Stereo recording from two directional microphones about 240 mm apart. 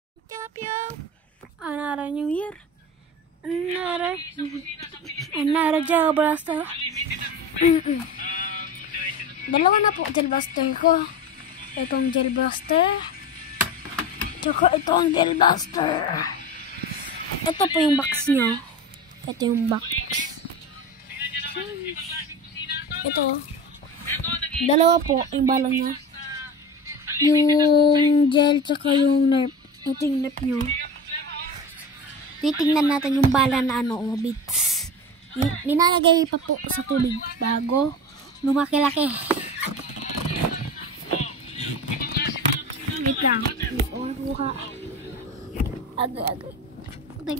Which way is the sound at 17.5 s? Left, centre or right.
Left.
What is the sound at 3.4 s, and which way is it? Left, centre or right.
Female singing, centre.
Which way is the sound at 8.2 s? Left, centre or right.
Right.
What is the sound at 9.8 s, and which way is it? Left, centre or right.
Speech, left.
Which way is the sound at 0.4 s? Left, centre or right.
Centre.